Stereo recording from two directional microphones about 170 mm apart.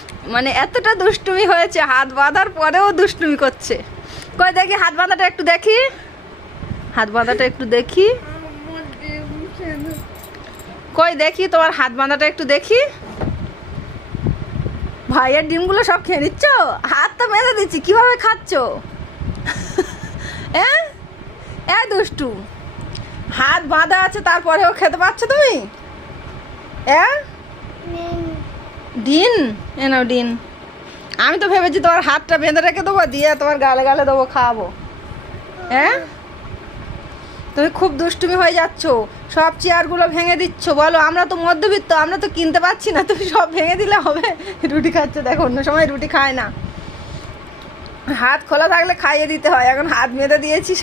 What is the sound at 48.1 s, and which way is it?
A woman's voice, 15° left (ahead or behind).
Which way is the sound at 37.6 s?
10° left (ahead or behind).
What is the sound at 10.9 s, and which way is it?
A woman's voice, 5° left (ahead or behind).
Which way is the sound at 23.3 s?
10° left (ahead or behind).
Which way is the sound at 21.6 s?
15° left (ahead or behind).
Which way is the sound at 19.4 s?
15° left (ahead or behind).